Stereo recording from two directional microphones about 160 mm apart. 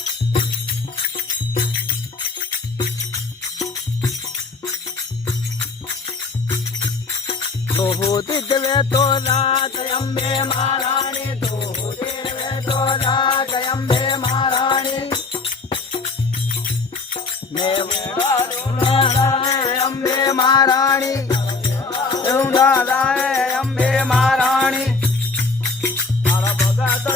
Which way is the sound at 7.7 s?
25° left (ahead or behind).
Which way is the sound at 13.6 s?
30° left (ahead or behind).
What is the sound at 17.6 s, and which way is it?
Music, 30° left (ahead or behind).